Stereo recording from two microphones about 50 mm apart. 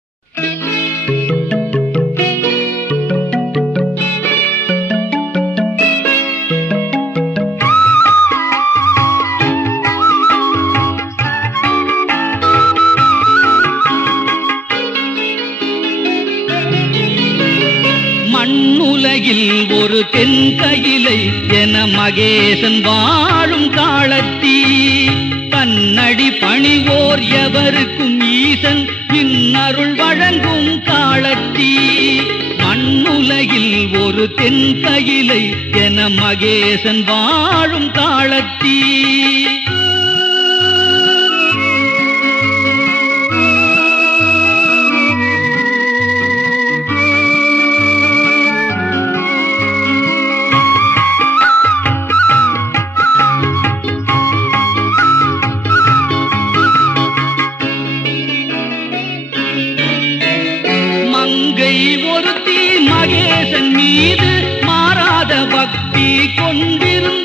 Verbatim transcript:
மண்ணுலகில் ஒரு தென்கையிலை என மகேசன் வாழும் காலத்தி தன்னடி பணிவோர் எவருக்கும் ஈசன் இன்னருள் வழங்கும் காலத்தி மண்ணுலகில் ஒரு தென்கையிலை என மகேசன் வாழும் காலத்தி ஒருத்தி மகேசன் மீது மாறாத பக்தி கொண்டிருந்த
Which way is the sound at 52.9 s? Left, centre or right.
Left.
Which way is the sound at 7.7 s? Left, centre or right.
Left.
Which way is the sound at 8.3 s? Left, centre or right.
Left.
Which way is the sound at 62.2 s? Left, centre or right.
Left.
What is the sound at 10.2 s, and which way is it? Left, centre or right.
Music, left.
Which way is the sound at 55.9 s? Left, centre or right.
Left.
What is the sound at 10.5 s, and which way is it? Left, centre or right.
Music, left.